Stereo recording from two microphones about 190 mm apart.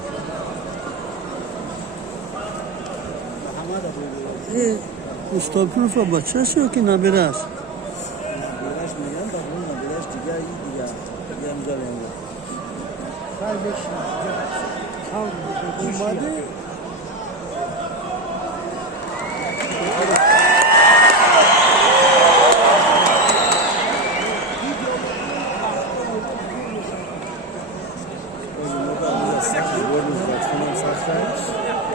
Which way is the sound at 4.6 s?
50° right (ahead or behind).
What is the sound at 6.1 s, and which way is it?
Speech, 50° right (ahead or behind).